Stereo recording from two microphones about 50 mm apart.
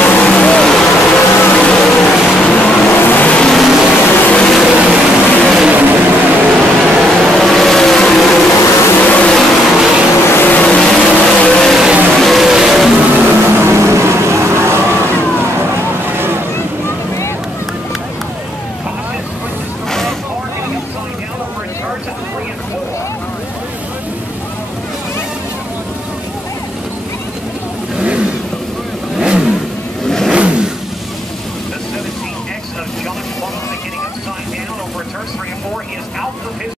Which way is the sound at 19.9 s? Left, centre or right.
Centre.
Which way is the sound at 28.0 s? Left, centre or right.
Right.